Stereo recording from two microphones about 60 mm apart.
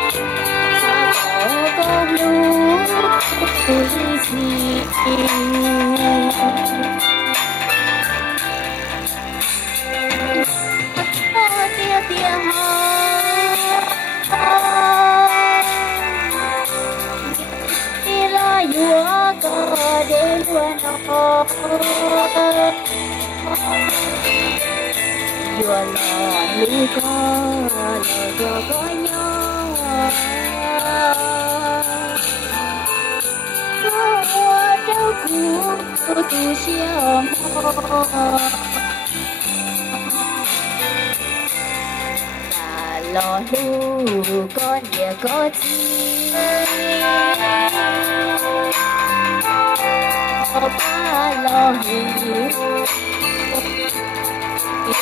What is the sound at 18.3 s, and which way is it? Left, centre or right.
Music, left.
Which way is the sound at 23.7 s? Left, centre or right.
Left.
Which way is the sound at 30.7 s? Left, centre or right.
Left.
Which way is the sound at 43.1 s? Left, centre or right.
Left.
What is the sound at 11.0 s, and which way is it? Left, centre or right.
Music, left.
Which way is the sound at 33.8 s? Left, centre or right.
Left.